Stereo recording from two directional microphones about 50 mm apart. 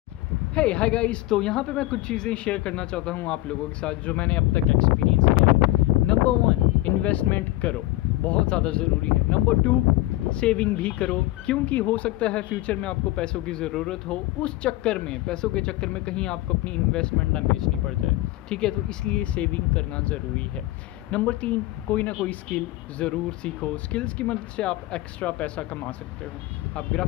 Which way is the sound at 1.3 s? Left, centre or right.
Centre.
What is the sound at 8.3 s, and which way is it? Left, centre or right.
Speech, left.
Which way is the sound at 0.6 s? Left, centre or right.
Left.